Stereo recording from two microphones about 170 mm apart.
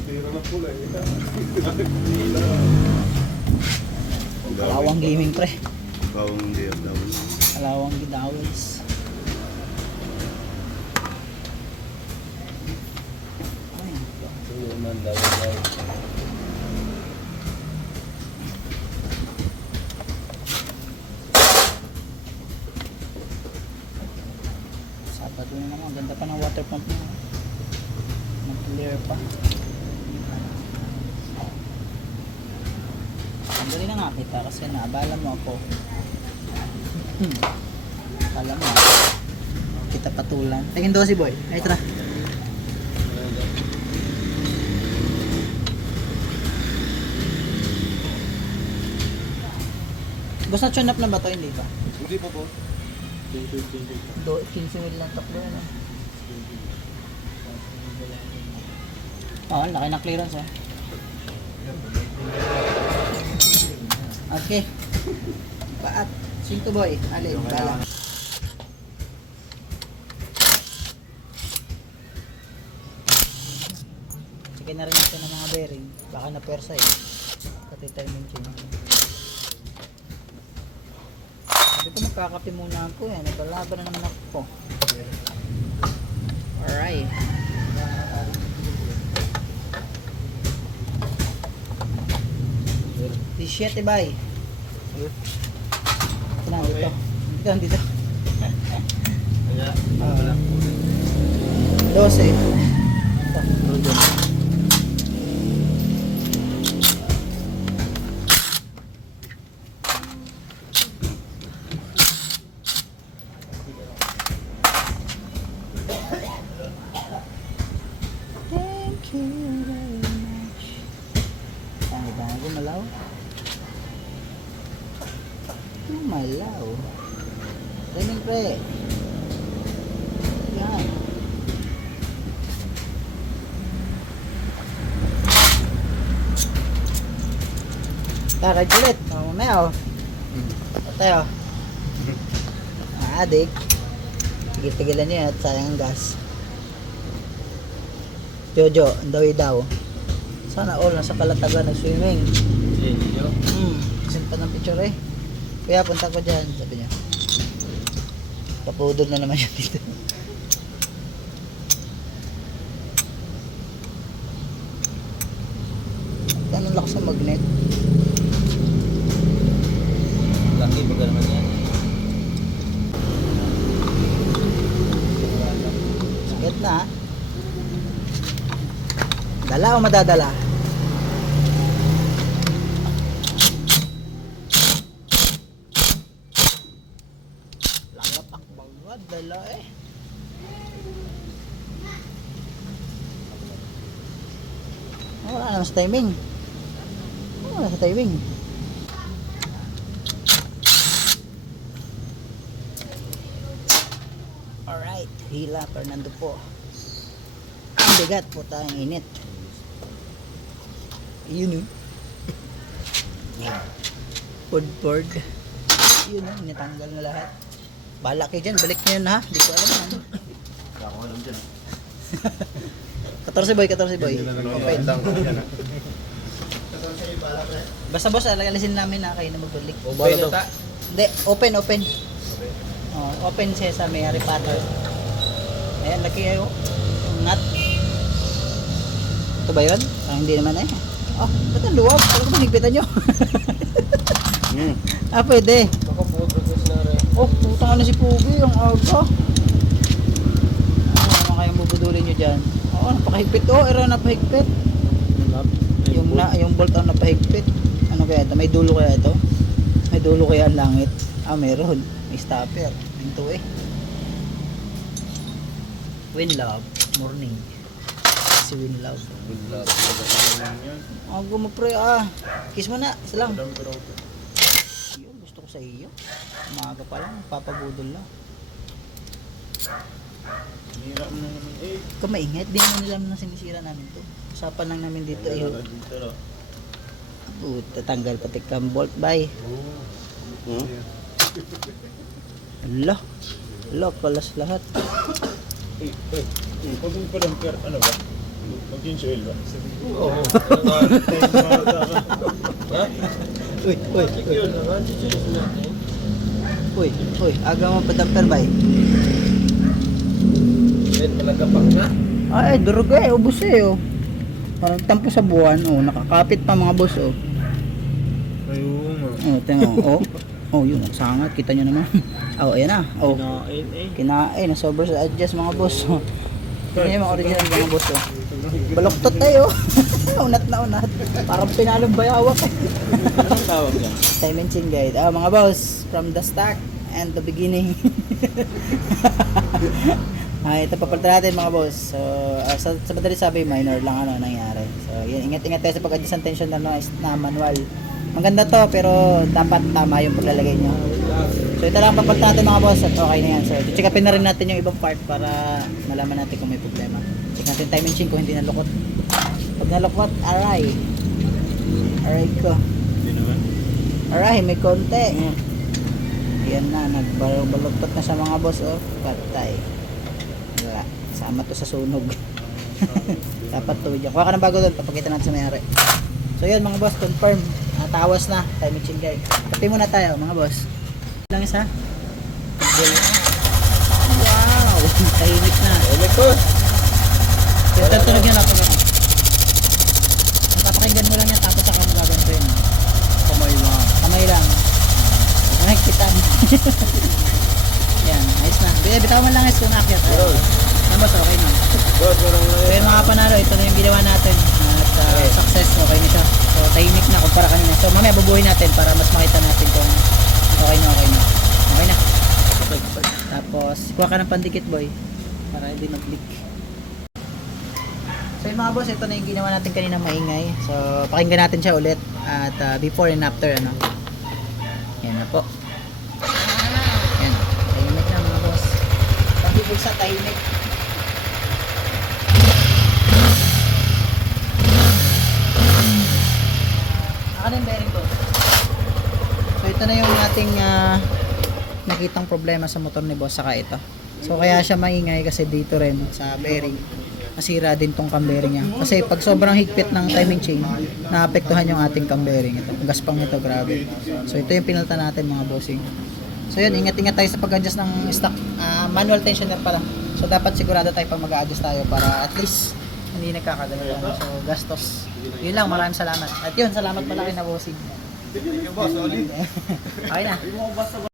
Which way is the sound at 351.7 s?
40° right (ahead or behind).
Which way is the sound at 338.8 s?
45° right (ahead or behind).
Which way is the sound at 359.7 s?
45° right (ahead or behind).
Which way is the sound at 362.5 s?
45° right (ahead or behind).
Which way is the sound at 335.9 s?
50° right (ahead or behind).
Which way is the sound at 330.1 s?
40° right (ahead or behind).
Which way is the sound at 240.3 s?
35° right (ahead or behind).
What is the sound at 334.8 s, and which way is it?
Speech, 35° right (ahead or behind).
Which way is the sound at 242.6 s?
35° right (ahead or behind).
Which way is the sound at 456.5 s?
70° left (ahead or behind).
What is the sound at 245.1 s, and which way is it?
Speech, 35° right (ahead or behind).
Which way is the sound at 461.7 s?
35° left (ahead or behind).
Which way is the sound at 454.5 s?
85° left.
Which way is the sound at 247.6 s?
30° right (ahead or behind).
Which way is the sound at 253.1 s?
35° right (ahead or behind).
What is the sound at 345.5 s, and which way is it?
Speech, 45° right (ahead or behind).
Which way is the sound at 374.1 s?
40° right (ahead or behind).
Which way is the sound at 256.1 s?
50° right (ahead or behind).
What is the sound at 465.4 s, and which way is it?
Speech, 20° left (ahead or behind).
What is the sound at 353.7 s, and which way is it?
Speech, 45° right (ahead or behind).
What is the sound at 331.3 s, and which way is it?
Speech, 20° right (ahead or behind).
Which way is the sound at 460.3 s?
60° left (ahead or behind).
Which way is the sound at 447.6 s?
90° left.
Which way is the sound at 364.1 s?
40° right (ahead or behind).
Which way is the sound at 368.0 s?
35° right (ahead or behind).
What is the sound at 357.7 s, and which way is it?
Speech, 55° right (ahead or behind).